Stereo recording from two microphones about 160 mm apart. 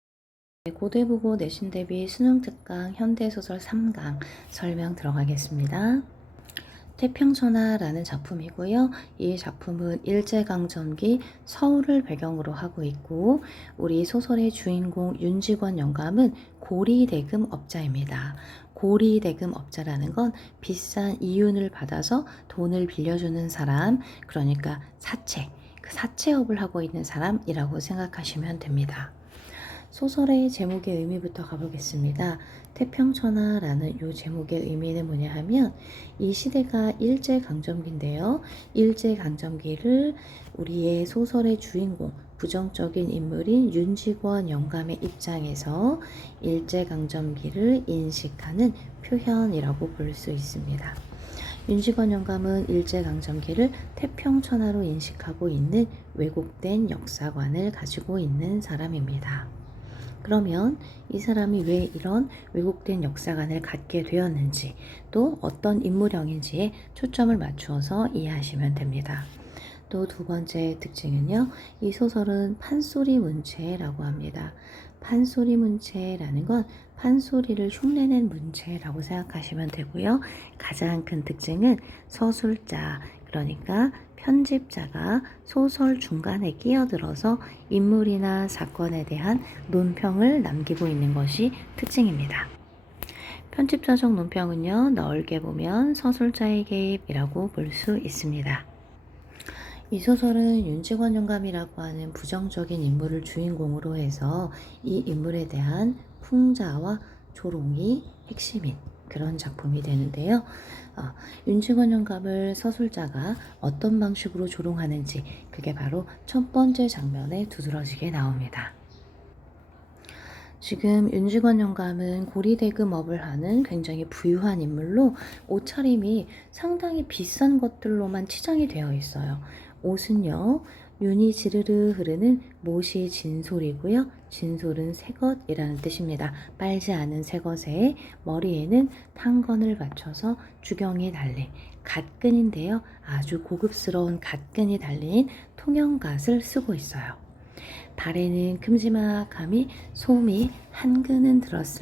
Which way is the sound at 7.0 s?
5° right (ahead or behind).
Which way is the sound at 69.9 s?
25° right (ahead or behind).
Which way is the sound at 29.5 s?
15° right (ahead or behind).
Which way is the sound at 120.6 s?
Centre (ahead or behind).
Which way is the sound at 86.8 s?
15° right (ahead or behind).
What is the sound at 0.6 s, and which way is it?
Speech, 5° left (ahead or behind).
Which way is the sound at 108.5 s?
15° right (ahead or behind).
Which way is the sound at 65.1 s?
10° right (ahead or behind).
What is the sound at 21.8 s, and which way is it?
A woman's voice, 5° right (ahead or behind).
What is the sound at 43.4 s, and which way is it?
A woman's voice, 20° right (ahead or behind).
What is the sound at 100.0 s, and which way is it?
A woman's voice, 10° right (ahead or behind).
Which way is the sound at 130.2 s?
15° right (ahead or behind).